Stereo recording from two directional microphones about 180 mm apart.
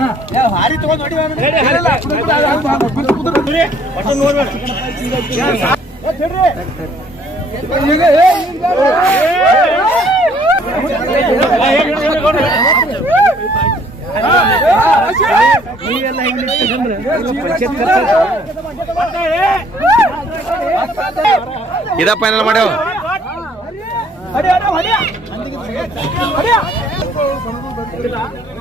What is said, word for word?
ಹಾರಿ ತಗೊಂಡ್ ನೋಡಿ ಇದ ಫೈನಲ್ ಮಾಡ್ಯಾವ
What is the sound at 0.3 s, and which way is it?
Speech, 40° left (ahead or behind).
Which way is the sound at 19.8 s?
10° right (ahead or behind).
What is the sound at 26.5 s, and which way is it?
Speech, 30° left (ahead or behind).